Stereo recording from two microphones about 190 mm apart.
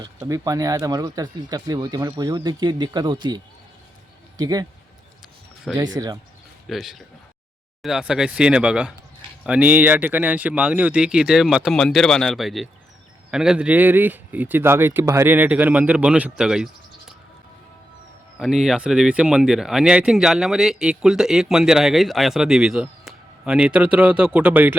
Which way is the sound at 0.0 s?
20° right (ahead or behind).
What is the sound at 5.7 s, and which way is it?
Speech, 20° right (ahead or behind).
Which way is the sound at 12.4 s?
Centre (ahead or behind).